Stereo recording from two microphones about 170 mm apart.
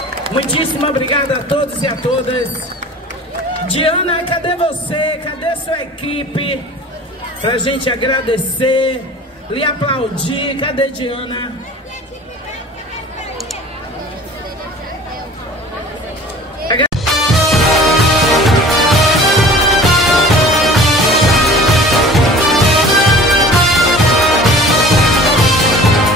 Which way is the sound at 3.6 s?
35° left (ahead or behind).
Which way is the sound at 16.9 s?
Centre (ahead or behind).